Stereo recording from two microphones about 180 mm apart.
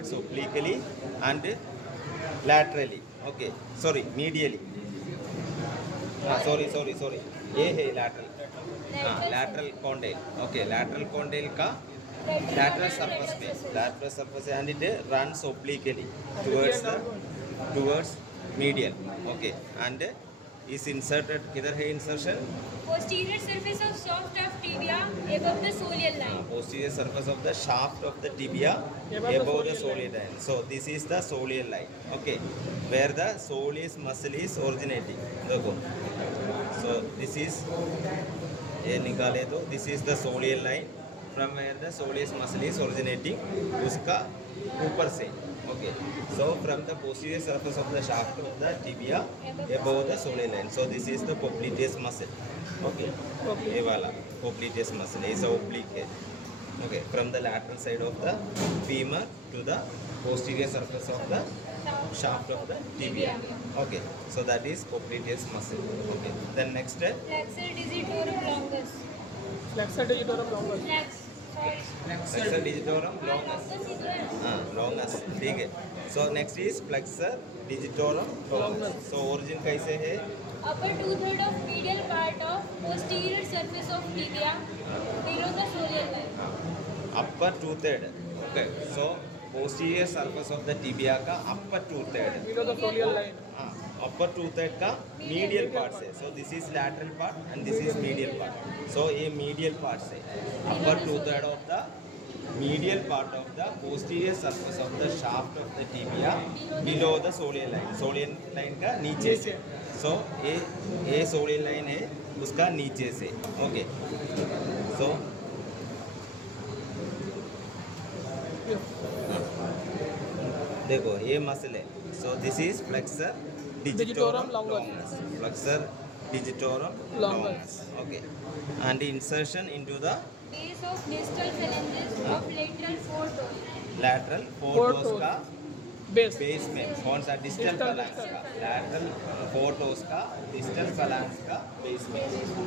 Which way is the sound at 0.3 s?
45° right (ahead or behind).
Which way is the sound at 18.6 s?
60° right (ahead or behind).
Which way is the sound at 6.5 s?
40° right (ahead or behind).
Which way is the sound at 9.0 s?
60° right (ahead or behind).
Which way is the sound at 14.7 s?
50° right (ahead or behind).